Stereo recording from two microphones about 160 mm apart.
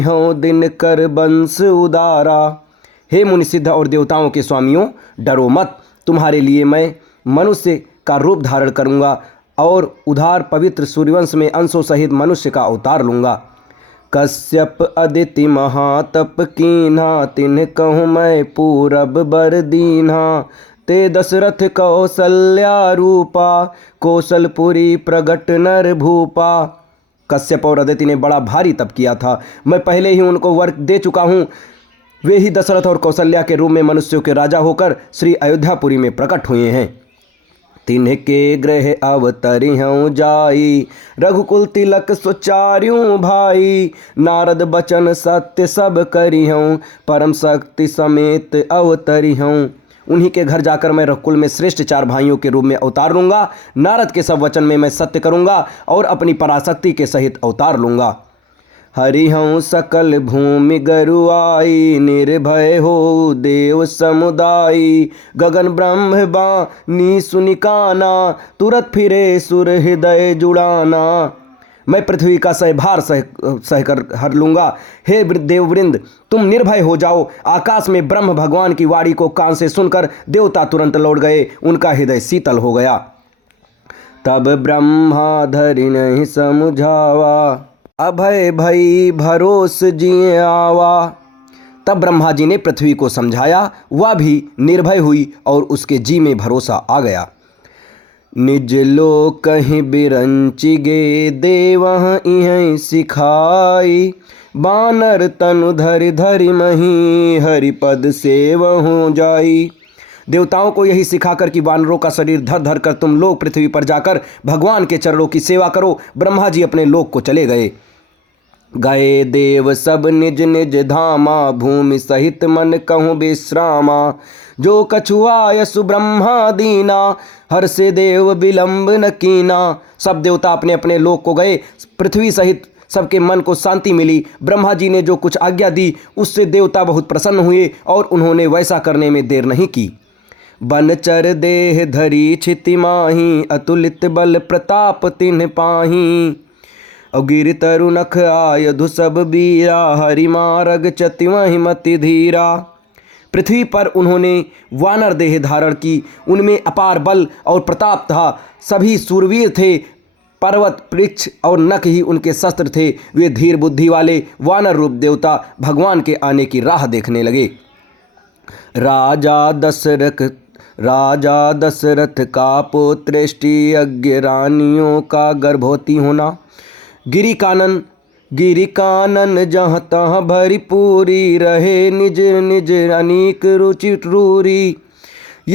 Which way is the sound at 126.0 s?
20° left (ahead or behind).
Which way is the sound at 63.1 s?
45° left (ahead or behind).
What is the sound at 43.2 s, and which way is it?
Speech, 40° left (ahead or behind).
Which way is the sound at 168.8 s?
35° left (ahead or behind).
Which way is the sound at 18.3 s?
30° left (ahead or behind).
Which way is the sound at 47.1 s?
30° left (ahead or behind).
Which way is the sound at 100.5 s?
30° left (ahead or behind).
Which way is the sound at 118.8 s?
35° left (ahead or behind).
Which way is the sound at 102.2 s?
40° left (ahead or behind).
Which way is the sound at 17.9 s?
20° left (ahead or behind).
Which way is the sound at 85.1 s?
45° left (ahead or behind).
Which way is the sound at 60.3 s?
25° left (ahead or behind).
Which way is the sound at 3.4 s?
40° left (ahead or behind).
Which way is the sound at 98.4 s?
35° left (ahead or behind).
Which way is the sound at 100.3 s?
15° left (ahead or behind).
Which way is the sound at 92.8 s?
30° left (ahead or behind).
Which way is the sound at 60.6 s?
40° left (ahead or behind).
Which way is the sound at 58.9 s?
40° left (ahead or behind).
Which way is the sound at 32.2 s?
40° left (ahead or behind).